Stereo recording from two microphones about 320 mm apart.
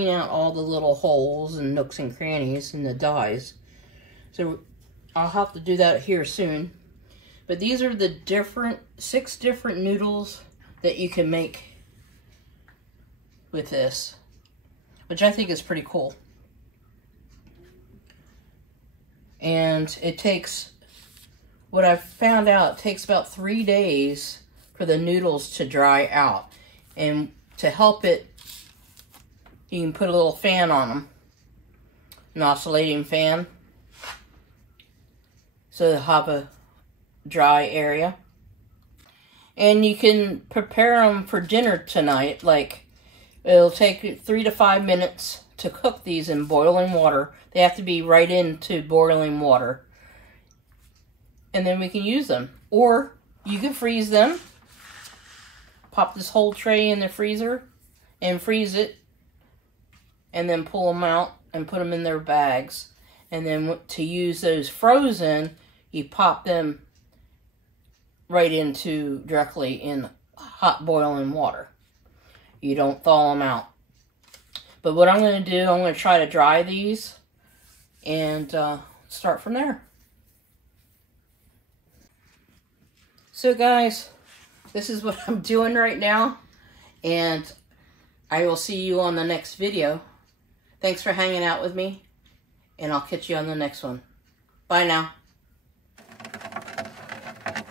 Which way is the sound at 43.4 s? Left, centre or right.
Centre.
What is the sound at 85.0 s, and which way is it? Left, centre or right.
Speech, centre.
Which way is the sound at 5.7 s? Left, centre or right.
Right.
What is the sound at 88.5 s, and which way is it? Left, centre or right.
Speech, centre.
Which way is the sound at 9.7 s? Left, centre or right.
Right.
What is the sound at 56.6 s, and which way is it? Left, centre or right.
Speech, right.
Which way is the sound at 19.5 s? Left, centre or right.
Right.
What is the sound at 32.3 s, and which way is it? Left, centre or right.
Speech, right.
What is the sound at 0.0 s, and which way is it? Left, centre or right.
A man's voice, right.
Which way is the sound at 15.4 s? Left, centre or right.
Right.